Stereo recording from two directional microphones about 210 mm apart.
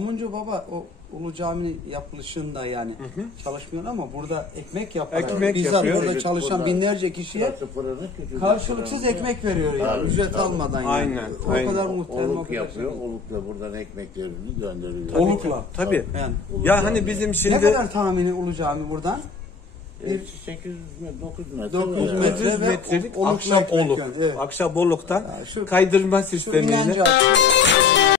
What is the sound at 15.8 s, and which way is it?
A man's voice, 10° left (ahead or behind).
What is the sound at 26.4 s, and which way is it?
A man's voice, 25° right (ahead or behind).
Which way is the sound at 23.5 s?
25° right (ahead or behind).